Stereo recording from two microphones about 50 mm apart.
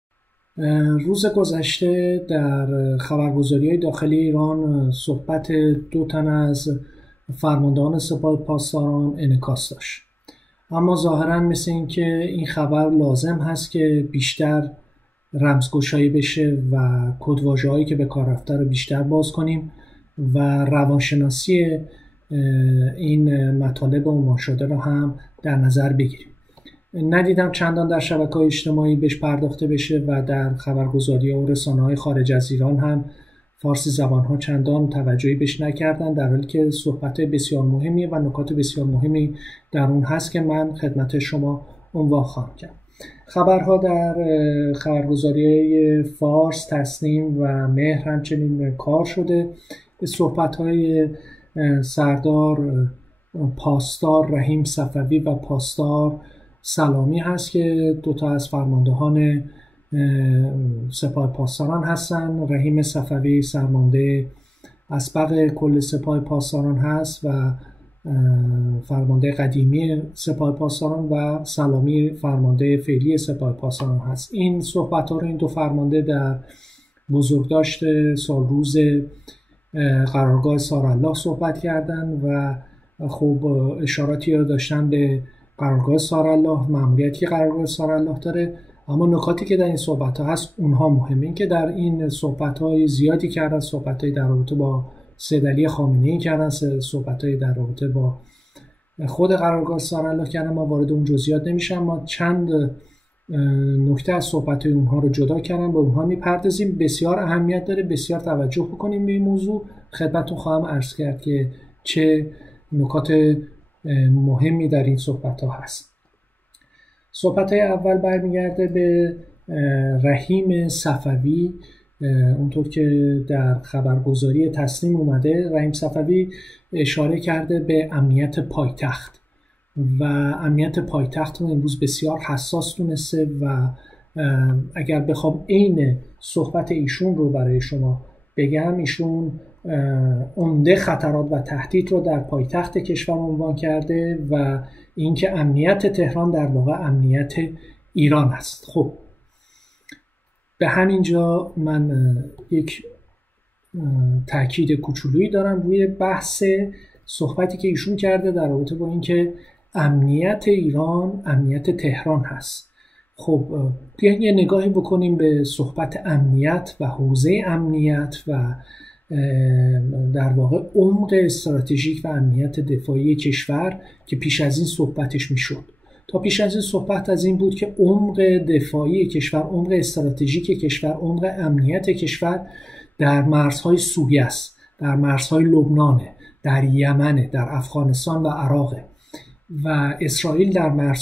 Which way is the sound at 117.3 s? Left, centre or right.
Centre.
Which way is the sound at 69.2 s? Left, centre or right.
Centre.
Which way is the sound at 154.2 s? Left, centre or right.
Centre.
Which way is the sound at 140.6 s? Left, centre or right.
Centre.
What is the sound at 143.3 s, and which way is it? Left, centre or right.
Speech, left.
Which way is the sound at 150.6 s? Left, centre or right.
Centre.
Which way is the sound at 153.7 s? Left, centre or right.
Centre.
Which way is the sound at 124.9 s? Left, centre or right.
Left.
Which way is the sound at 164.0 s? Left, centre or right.
Centre.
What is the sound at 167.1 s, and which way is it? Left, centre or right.
Speech, centre.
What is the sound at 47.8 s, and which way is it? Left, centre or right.
Speech, centre.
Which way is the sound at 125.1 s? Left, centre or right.
Centre.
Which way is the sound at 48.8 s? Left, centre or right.
Centre.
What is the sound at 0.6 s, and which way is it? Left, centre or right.
Speech, centre.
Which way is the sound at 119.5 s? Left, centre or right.
Centre.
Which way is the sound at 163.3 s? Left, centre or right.
Centre.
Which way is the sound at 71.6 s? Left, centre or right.
Centre.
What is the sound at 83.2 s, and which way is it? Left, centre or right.
Speech, centre.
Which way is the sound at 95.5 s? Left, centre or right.
Centre.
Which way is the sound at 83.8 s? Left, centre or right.
Centre.